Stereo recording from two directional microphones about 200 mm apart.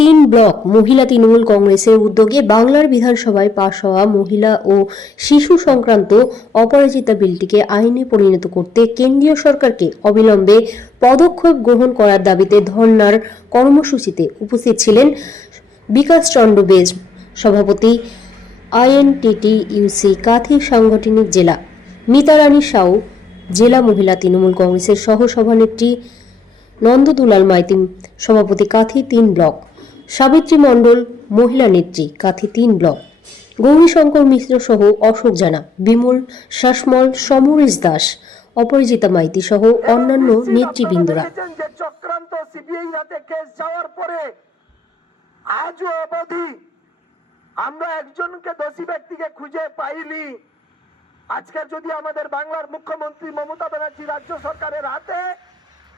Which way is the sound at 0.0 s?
30° left (ahead or behind).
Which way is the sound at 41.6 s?
15° left (ahead or behind).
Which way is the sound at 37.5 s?
15° left (ahead or behind).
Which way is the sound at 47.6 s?
20° left (ahead or behind).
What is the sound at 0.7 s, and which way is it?
A woman's voice, 20° left (ahead or behind).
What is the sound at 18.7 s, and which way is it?
Speech, 20° left (ahead or behind).